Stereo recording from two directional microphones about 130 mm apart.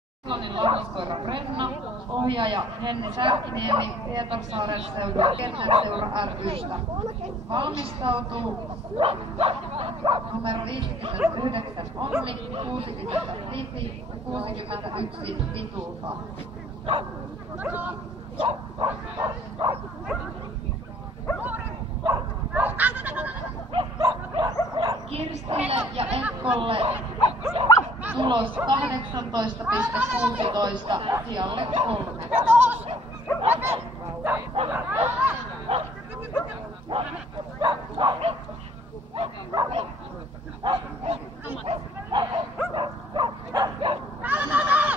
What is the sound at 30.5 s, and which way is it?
Speech, 35° right (ahead or behind).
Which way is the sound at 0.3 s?
40° right (ahead or behind).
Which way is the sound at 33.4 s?
15° right (ahead or behind).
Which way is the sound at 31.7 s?
50° right (ahead or behind).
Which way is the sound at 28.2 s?
35° right (ahead or behind).